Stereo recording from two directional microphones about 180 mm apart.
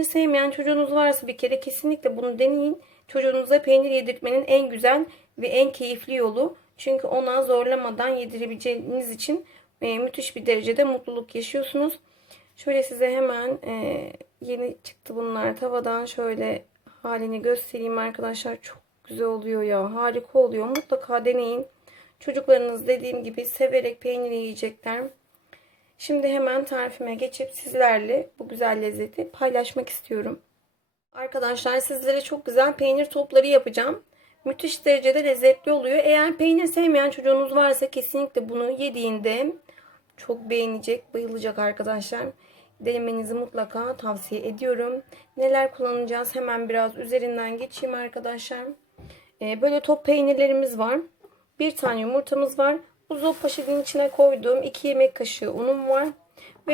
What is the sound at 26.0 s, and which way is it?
Dishes, 35° right (ahead or behind).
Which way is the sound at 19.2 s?
35° right (ahead or behind).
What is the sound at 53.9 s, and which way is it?
Speech, 30° right (ahead or behind).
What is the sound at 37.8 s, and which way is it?
Speech, 35° right (ahead or behind).